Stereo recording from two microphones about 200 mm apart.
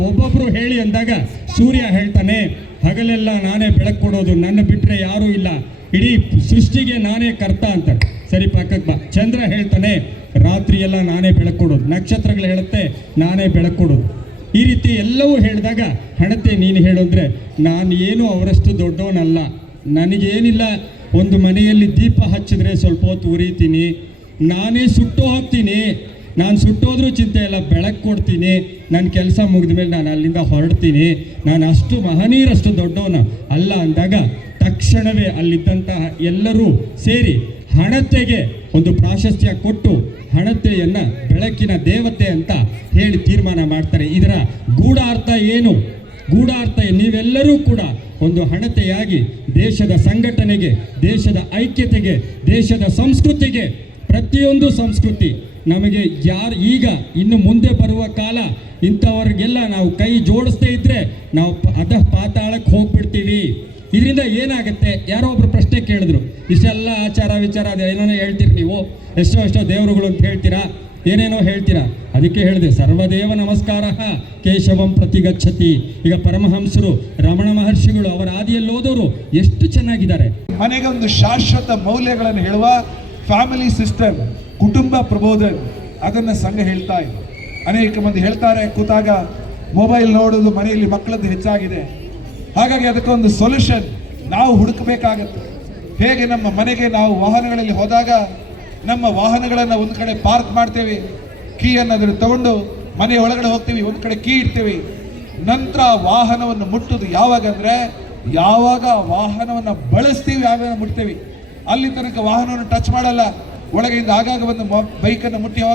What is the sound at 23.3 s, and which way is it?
A man's voice, 50° right (ahead or behind).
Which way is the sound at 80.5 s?
35° right (ahead or behind).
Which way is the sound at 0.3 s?
50° right (ahead or behind).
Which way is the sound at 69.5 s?
50° right (ahead or behind).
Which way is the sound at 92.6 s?
35° right (ahead or behind).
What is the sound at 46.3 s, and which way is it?
A man's voice, 50° right (ahead or behind).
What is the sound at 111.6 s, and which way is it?
A man's voice, 35° right (ahead or behind).